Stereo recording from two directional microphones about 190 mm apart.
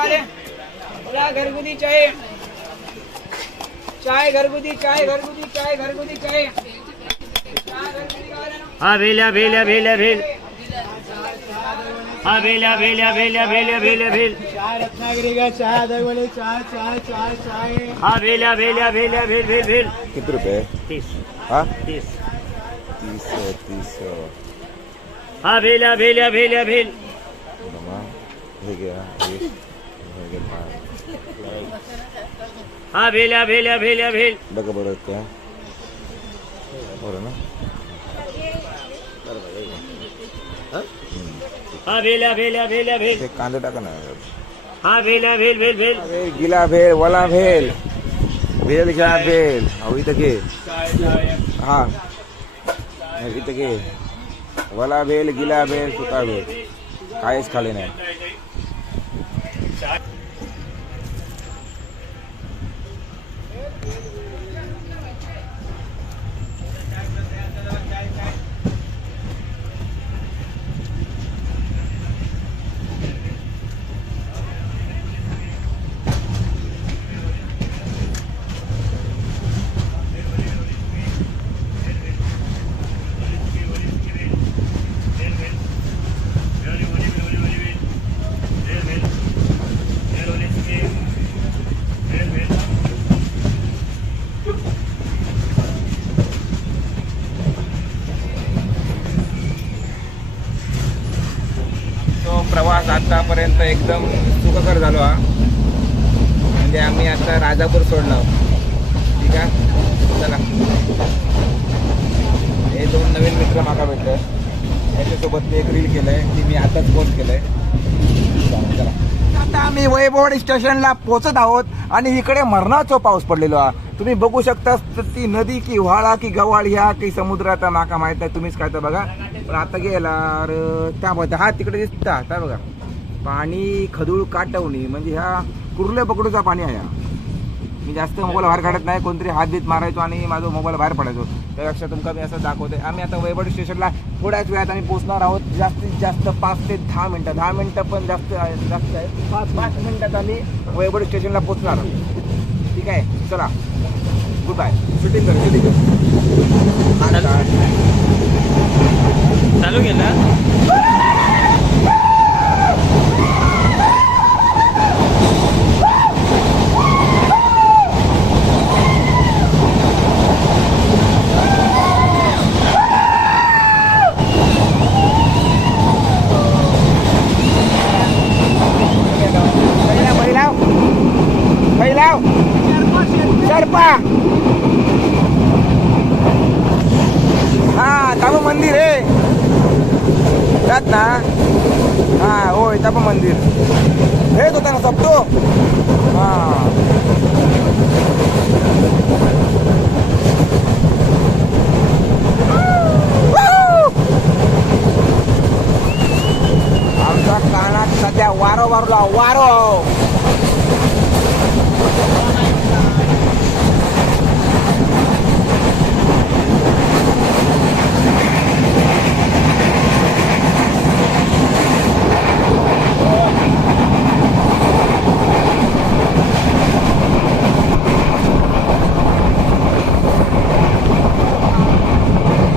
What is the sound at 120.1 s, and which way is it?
Speech, 10° right (ahead or behind).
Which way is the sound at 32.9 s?
5° left (ahead or behind).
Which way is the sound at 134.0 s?
5° right (ahead or behind).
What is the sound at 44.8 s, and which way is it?
A man's voice, 35° left (ahead or behind).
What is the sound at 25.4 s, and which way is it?
A man's voice, 10° left (ahead or behind).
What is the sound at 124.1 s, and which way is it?
Speech, 10° right (ahead or behind).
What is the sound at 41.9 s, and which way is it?
A man's voice, 40° left (ahead or behind).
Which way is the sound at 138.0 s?
10° right (ahead or behind).